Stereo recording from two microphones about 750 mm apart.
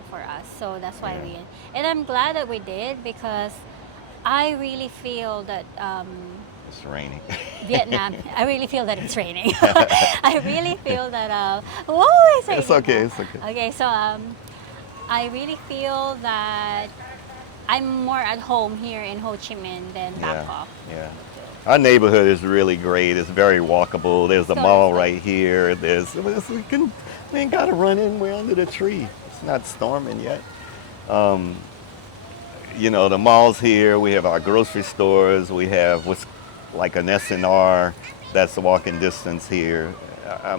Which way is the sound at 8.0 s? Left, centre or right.
Right.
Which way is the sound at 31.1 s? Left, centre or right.
Left.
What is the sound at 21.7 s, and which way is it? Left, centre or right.
Speech, left.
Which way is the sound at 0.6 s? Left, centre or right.
Right.